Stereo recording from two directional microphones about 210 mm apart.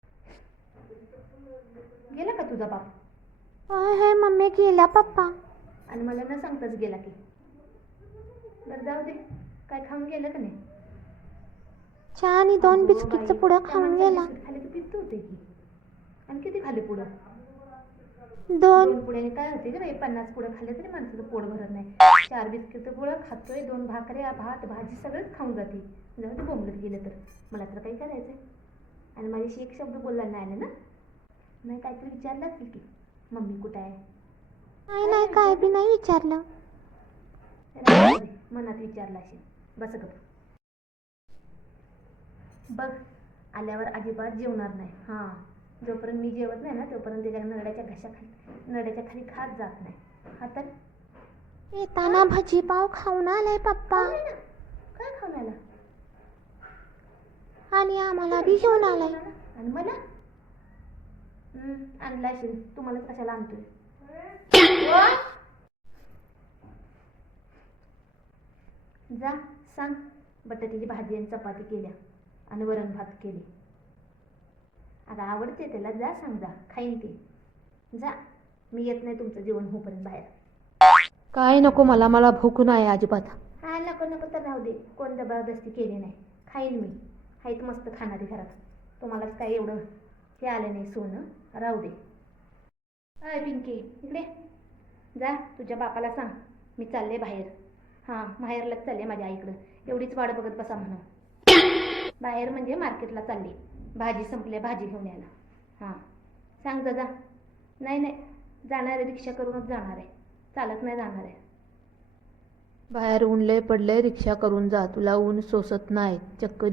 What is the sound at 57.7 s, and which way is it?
A child's voice, 20° right (ahead or behind).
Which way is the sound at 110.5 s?
Centre (ahead or behind).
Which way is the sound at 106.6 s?
Centre (ahead or behind).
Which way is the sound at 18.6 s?
20° right (ahead or behind).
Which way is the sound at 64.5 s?
Centre (ahead or behind).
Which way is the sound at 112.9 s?
25° right (ahead or behind).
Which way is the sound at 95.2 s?
Centre (ahead or behind).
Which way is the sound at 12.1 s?
25° right (ahead or behind).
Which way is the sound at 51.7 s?
20° right (ahead or behind).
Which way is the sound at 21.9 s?
Centre (ahead or behind).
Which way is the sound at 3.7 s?
15° right (ahead or behind).